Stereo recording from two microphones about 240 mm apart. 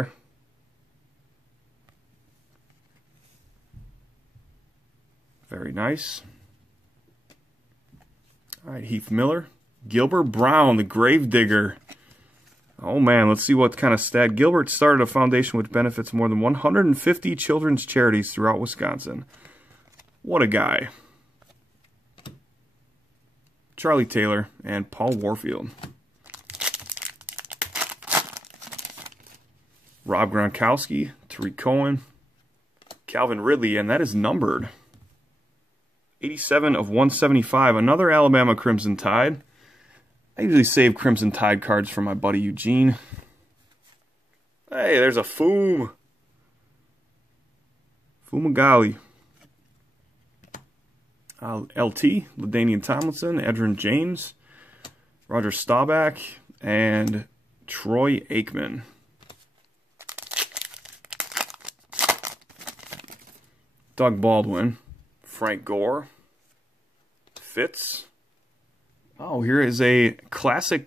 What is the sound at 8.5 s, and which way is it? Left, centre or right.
Speech, centre.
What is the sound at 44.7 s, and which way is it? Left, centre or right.
Speech, centre.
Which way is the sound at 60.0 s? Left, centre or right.
Centre.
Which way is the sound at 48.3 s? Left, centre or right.
Centre.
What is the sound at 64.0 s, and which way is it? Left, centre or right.
Speech, centre.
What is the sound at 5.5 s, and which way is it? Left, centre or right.
Speech, centre.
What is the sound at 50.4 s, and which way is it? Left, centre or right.
Computer keyboard, left.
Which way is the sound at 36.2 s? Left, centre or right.
Centre.